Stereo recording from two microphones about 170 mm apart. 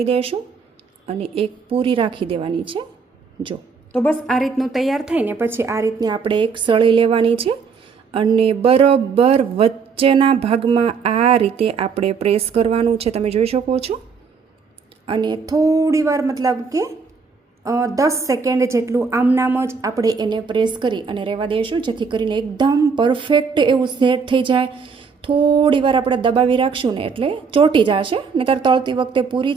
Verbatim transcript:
દેશું અને એક પૂરી રાખી દેવાની છે। જો તો બસ આ રીતનું તૈયાર થાય ને પછી આ રીતની આપણે એક સળી લેવાની છે અને બરોબર વચ્ચેના ભાગમાં આ રીતે આપણે પ્રેસ કરવાનું છે, તમે જોઈ શકો છો। અને થોડી વાર મતલબ કે દસ સેકન્ડ જેટલું આમનામ જ આપણે એને પ્રેસ કરી અને રહેવા દઈશું, જેથી કરીને એકદમ પરફેક્ટ એવું સેટ થઈ જાય। થોડી વાર આપણે દબાવી રાખશું ને એટલે ચોંટી જશે, નહીંતર તળતી વખતે પૂરી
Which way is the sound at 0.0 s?
35° right (ahead or behind).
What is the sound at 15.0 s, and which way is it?
A woman's voice, 25° right (ahead or behind).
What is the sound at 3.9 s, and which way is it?
A woman's voice, 10° left (ahead or behind).